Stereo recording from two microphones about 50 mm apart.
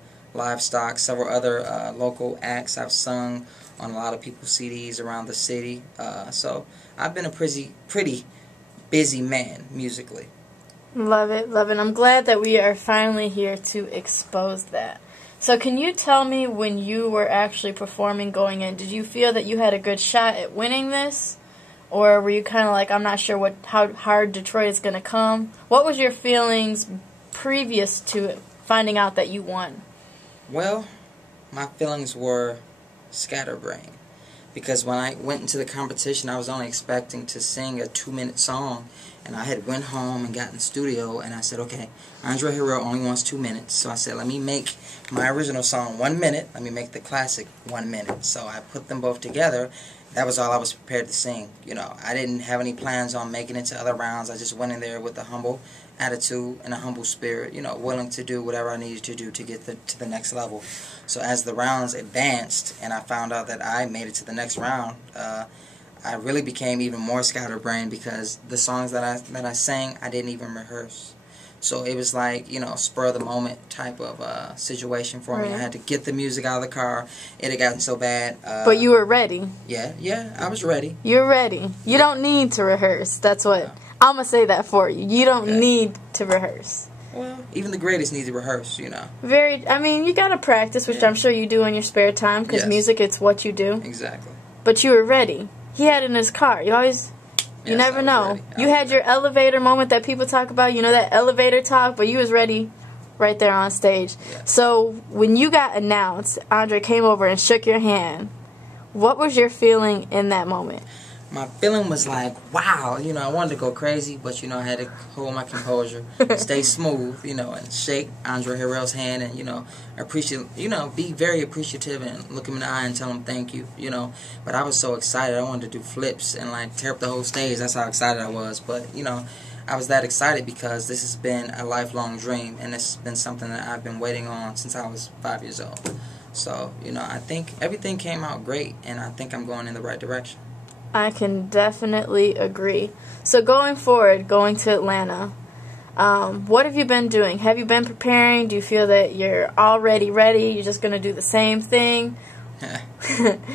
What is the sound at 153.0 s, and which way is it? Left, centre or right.
A woman's voice, left.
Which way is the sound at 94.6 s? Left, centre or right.
Left.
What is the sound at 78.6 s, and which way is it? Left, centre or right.
Speech, left.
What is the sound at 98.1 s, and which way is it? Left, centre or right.
A woman's voice, left.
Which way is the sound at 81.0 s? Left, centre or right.
Left.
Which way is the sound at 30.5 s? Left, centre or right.
Centre.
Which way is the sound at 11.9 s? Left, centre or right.
Left.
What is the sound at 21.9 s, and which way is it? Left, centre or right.
Speech, left.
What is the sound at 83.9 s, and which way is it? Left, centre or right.
A woman's voice, left.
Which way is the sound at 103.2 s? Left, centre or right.
Left.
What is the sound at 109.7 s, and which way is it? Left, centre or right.
A woman's voice, left.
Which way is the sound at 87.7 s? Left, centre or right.
Centre.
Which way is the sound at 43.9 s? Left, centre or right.
Centre.